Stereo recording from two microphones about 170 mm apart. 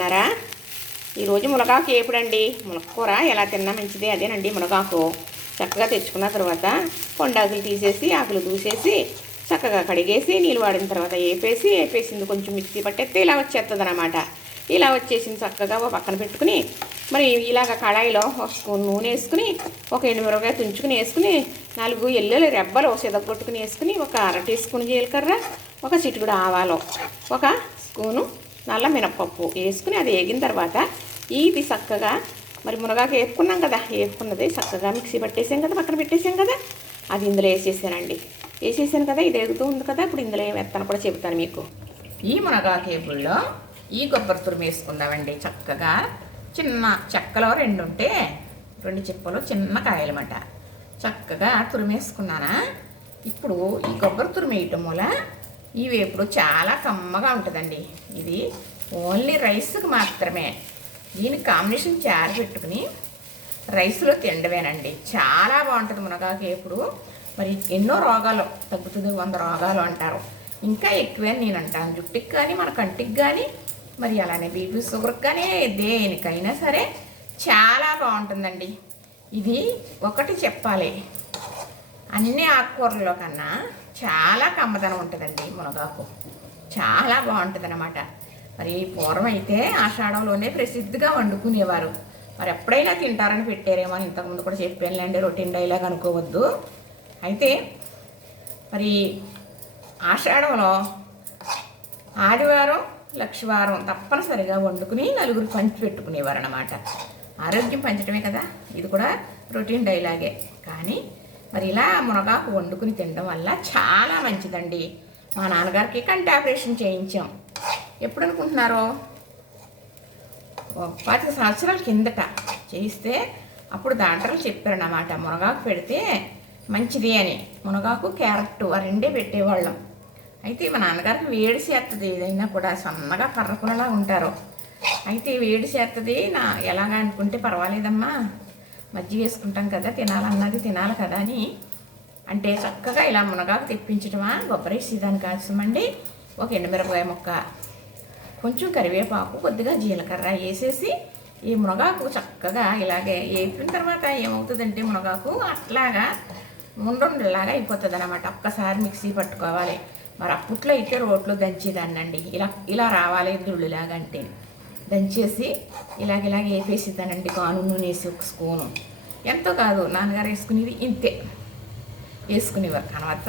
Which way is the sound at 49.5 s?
35° right (ahead or behind).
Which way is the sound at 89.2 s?
55° right (ahead or behind).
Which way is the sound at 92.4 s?
40° right (ahead or behind).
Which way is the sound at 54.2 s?
30° right (ahead or behind).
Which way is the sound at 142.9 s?
40° right (ahead or behind).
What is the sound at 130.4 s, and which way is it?
A woman's voice, 50° right (ahead or behind).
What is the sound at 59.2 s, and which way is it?
A woman's voice, 50° right (ahead or behind).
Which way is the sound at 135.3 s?
45° right (ahead or behind).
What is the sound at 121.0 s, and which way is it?
Speech, 40° right (ahead or behind).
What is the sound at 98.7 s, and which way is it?
A woman's voice, 40° right (ahead or behind).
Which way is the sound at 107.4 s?
50° right (ahead or behind).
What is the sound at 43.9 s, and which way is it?
A woman's voice, 30° right (ahead or behind).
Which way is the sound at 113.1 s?
35° right (ahead or behind).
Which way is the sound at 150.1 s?
40° right (ahead or behind).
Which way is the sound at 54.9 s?
50° right (ahead or behind).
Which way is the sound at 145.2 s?
40° right (ahead or behind).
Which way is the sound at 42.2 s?
40° right (ahead or behind).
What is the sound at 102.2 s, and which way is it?
A woman's voice, 35° right (ahead or behind).